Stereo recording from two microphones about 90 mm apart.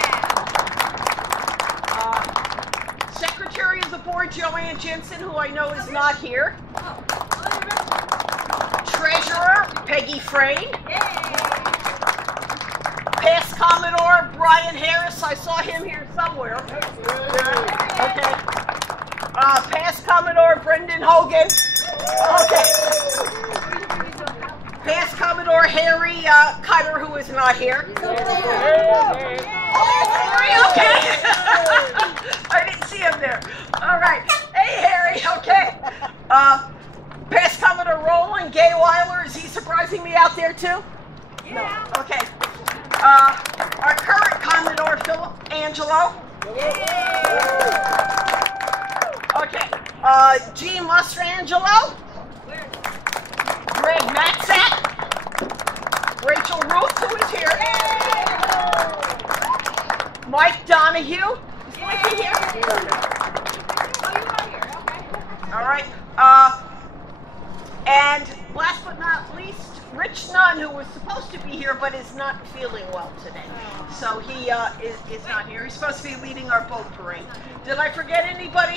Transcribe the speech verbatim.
Uh, Secretary of the Board, Joanne Jensen, who I know is not here. Treasurer, Peggy Frayne. Past Commodore, Brian Harris. I saw him here somewhere. Okay. Uh, past Commodore, Brendan Hogan. Okay. Past Commodore Harry uh, Cutter, who is not here. Oh, Harry, okay. I didn't see him there. All right. Hey, Harry, okay. Uh, past Commodore Roland, Gay Weiler, is he surprising me out there too? Yeah. No. Okay. Uh, our current Commodore, Philip Angelo. Okay. Uh, G. Mastrangelo. Greg Matzak. Rachel Ruth, who is here. Mike Donahue. Is Mike here? Oh, you're not here. Okay. All right. Uh, and last but not least, Rich Nunn, who was supposed to be here but is not feeling well today. So he uh, is, is not here. He's supposed to be leading our boat parade. Did I forget anybody?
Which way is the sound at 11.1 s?
35° left (ahead or behind).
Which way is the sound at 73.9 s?
Centre (ahead or behind).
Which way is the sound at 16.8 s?
35° left (ahead or behind).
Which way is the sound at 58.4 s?
45° left (ahead or behind).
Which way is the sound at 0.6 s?
35° left (ahead or behind).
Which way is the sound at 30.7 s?
Centre (ahead or behind).